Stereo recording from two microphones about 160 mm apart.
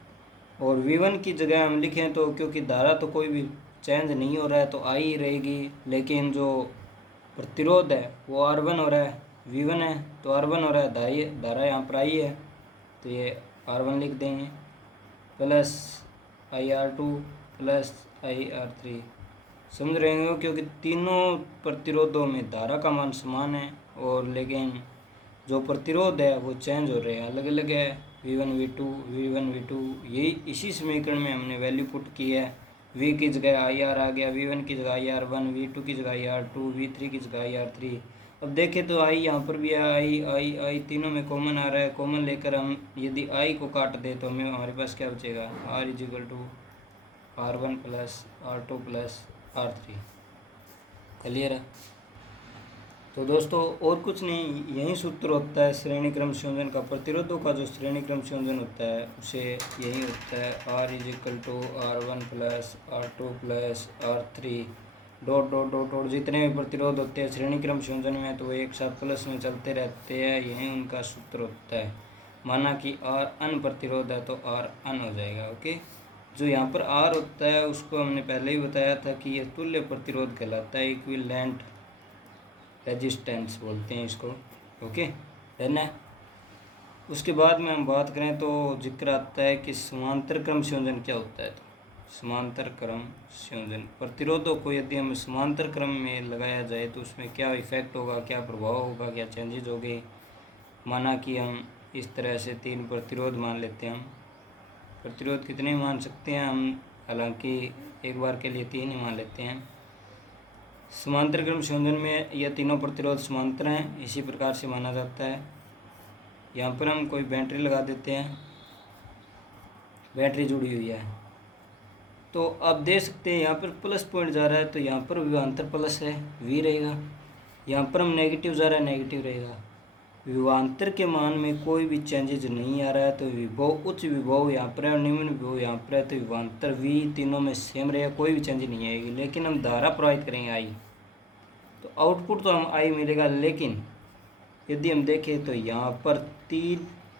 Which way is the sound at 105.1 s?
45° left (ahead or behind).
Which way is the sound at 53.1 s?
50° left (ahead or behind).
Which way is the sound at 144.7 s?
45° left (ahead or behind).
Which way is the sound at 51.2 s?
45° left (ahead or behind).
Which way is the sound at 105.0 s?
50° left (ahead or behind).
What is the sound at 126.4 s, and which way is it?
Speech, 40° left (ahead or behind).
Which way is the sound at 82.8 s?
45° left (ahead or behind).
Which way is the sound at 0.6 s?
45° left (ahead or behind).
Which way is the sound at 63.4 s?
45° left (ahead or behind).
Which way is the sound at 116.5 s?
45° left (ahead or behind).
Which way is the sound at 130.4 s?
45° left (ahead or behind).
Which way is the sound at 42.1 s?
45° left (ahead or behind).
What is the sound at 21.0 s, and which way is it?
A man's voice, 45° left (ahead or behind).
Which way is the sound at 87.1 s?
50° left (ahead or behind).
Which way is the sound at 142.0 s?
50° left (ahead or behind).